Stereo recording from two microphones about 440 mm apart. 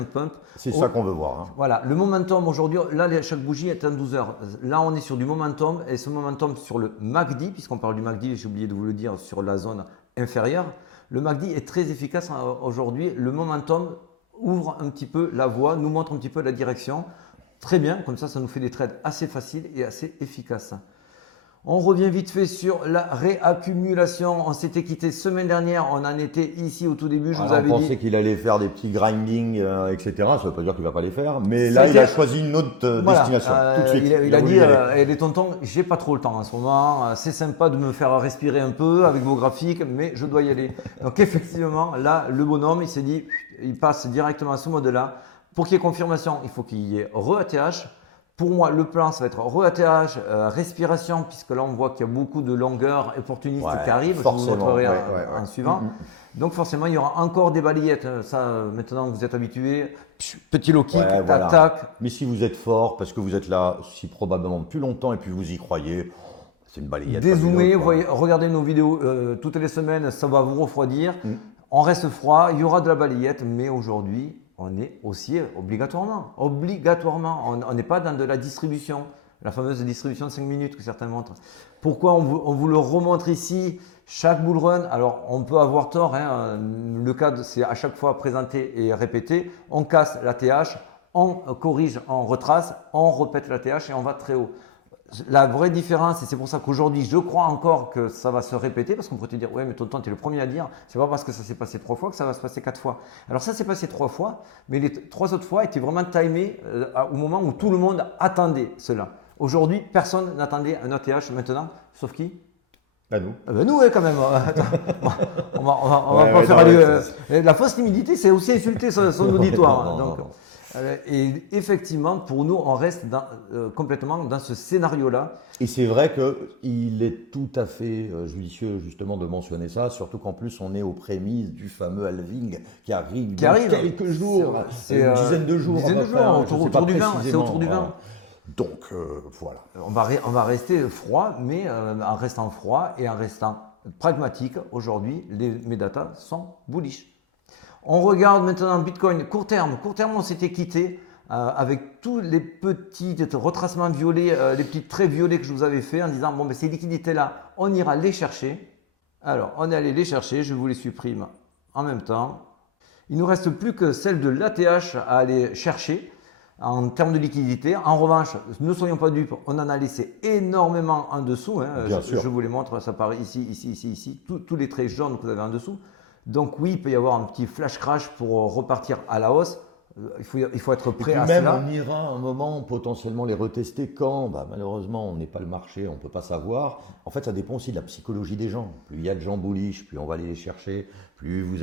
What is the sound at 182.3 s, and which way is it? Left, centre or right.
Speech, centre.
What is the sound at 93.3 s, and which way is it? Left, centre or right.
Speech, left.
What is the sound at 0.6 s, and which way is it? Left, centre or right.
Speech, centre.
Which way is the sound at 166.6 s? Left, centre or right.
Left.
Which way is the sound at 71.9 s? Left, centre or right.
Left.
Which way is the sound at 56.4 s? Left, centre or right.
Left.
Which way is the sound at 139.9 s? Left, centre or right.
Left.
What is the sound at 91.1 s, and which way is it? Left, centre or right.
Speech, left.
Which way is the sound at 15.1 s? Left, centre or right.
Left.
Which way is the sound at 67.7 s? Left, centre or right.
Left.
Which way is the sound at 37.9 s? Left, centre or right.
Left.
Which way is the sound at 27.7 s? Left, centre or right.
Centre.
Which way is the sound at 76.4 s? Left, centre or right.
Left.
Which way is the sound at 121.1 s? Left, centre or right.
Left.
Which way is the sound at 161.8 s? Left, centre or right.
Left.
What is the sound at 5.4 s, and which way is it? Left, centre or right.
A man's voice, left.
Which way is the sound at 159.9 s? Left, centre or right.
Left.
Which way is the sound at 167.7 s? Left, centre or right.
Left.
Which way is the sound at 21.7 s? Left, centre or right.
Left.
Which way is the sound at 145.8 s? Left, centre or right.
Left.